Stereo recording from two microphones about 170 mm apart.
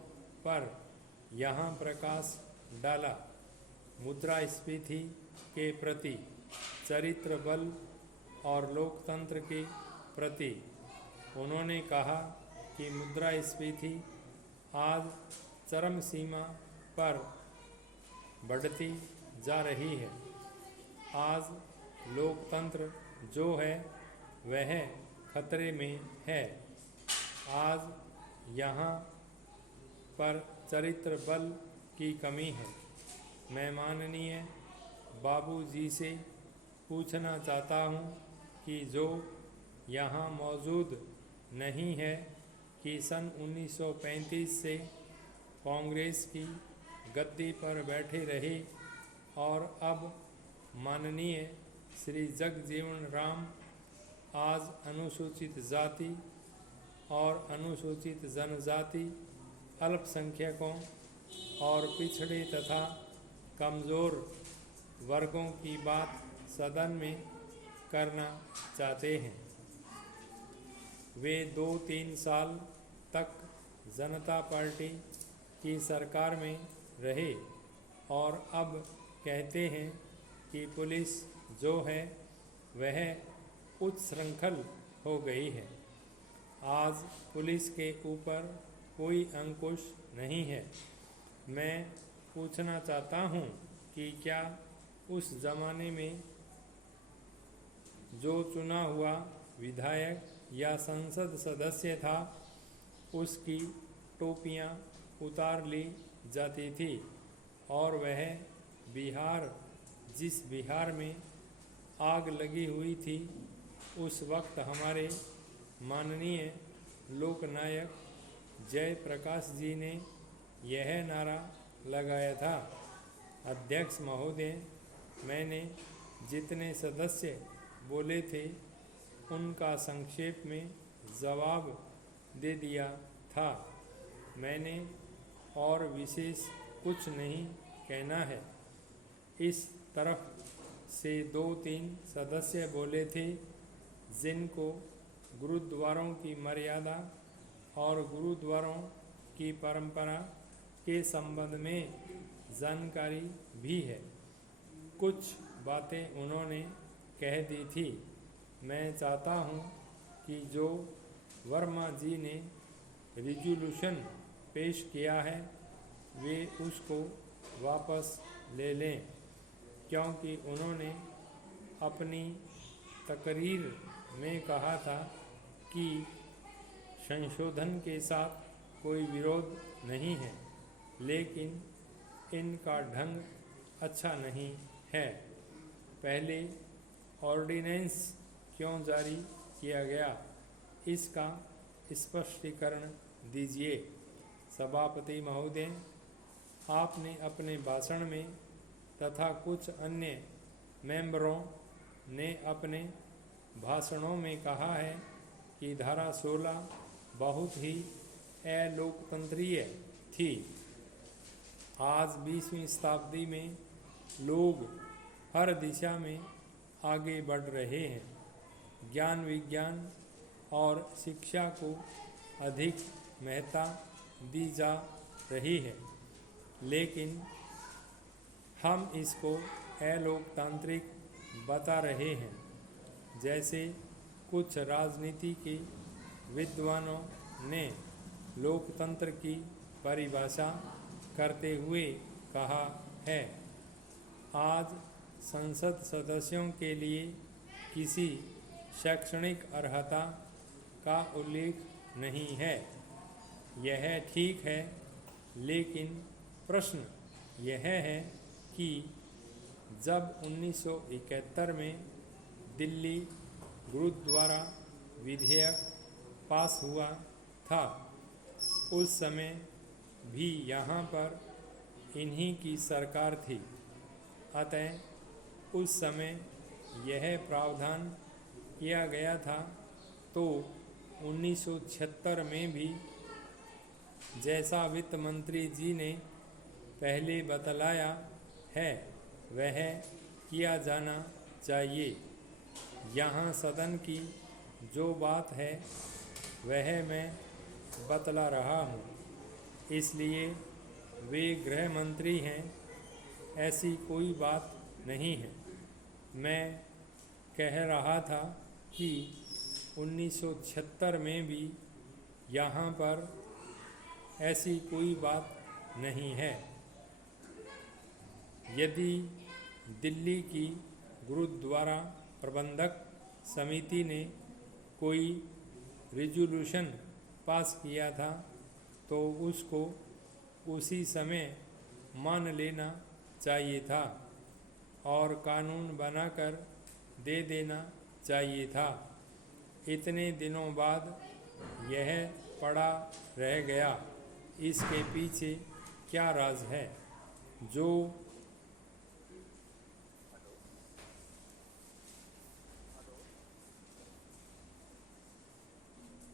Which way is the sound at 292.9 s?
50° right (ahead or behind).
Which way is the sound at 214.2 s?
50° right (ahead or behind).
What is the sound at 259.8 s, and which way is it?
Speech, 50° right (ahead or behind).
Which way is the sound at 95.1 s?
55° right (ahead or behind).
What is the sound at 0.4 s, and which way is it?
A man's voice, 50° right (ahead or behind).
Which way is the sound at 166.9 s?
50° right (ahead or behind).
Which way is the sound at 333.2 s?
50° right (ahead or behind).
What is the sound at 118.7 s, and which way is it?
Speech, 50° right (ahead or behind).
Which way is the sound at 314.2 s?
50° right (ahead or behind).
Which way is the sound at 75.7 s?
50° right (ahead or behind).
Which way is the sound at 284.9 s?
50° right (ahead or behind).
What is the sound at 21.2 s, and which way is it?
Speech, 50° right (ahead or behind).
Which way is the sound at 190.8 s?
55° right (ahead or behind).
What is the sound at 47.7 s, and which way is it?
A man's voice, 50° right (ahead or behind).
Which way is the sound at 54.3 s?
50° right (ahead or behind).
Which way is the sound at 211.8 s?
50° right (ahead or behind).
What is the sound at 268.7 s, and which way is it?
A man's voice, 50° right (ahead or behind).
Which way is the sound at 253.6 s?
50° right (ahead or behind).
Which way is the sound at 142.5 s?
50° right (ahead or behind).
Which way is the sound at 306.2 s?
50° right (ahead or behind).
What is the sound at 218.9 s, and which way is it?
Speech, 50° right (ahead or behind).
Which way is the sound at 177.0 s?
50° right (ahead or behind).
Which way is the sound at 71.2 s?
50° right (ahead or behind).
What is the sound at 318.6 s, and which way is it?
Speech, 50° right (ahead or behind).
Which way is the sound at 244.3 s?
50° right (ahead or behind).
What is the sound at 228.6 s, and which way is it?
Speech, 50° right (ahead or behind).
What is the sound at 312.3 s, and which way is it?
Speech, 50° right (ahead or behind).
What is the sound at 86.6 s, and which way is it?
A man's voice, 50° right (ahead or behind).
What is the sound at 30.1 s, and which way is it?
Speech, 50° right (ahead or behind).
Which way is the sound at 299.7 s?
50° right (ahead or behind).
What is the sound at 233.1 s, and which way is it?
Speech, 50° right (ahead or behind).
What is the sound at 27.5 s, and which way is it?
Speech, 50° right (ahead or behind).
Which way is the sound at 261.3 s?
50° right (ahead or behind).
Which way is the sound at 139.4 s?
50° right (ahead or behind).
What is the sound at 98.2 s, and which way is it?
A man's voice, 50° right (ahead or behind).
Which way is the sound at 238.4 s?
50° right (ahead or behind).